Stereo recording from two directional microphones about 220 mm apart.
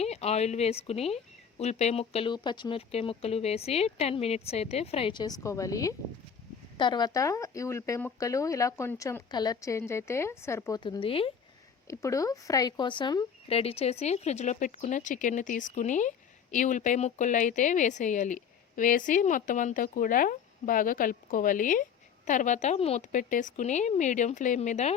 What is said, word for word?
Oil వేసుకుని ఉల్లిపాయ ముక్కలు పచ్చిమిరపకాయ ముక్కలు వేసి టెన్ మినిట్స్ అయితే ఫ్రై చేసుకోవాలి. తర్వాత ఈ ఉల్లిపాయ ముక్కలు ఇలా కొంచెం కలర్ చేంజ్ అయితే సరిపోతుంది. ఇప్పుడు ఫ్రై కోసం రెడీ చేసి ఫ్రిడ్జ్లో పెట్టుకున్న చికెన్ని తీసుకుని ఈ ఉల్లిపాయ ముక్కలు అయితే వేసేయాలి. వేసి మొత్తం అంతా కూడా బాగా కలుపుకోవాలి. తర్వాత మూత పెట్టేసుకుని మీడియం ఫ్లేమ్ మీద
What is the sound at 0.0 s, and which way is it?
Speech, 30° left (ahead or behind).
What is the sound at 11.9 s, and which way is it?
Speech, 15° left (ahead or behind).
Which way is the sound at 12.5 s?
15° left (ahead or behind).